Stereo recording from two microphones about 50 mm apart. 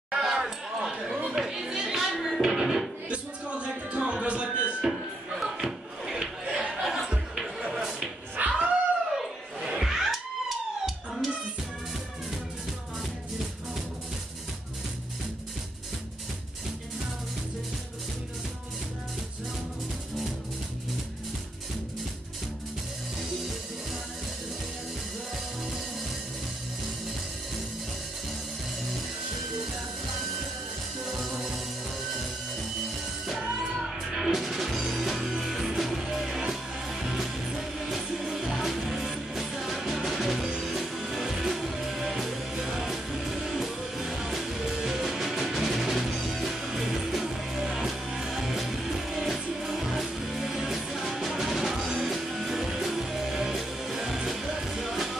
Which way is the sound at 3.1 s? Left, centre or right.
Right.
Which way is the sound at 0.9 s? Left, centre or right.
Right.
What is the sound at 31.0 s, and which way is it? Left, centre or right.
Music, centre.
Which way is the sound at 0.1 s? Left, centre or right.
Centre.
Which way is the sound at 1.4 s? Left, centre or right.
Centre.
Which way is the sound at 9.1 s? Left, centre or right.
Centre.